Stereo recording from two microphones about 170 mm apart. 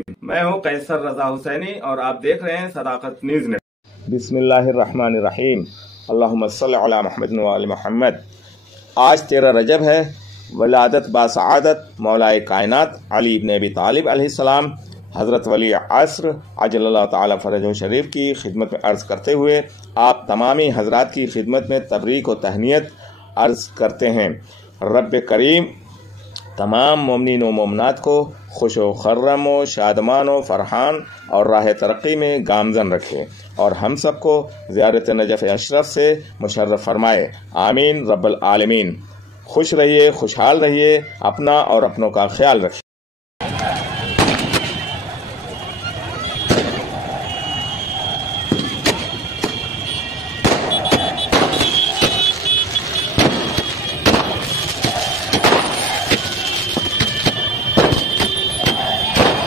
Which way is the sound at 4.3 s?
25° left (ahead or behind).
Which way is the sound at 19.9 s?
25° left (ahead or behind).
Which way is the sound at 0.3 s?
Centre (ahead or behind).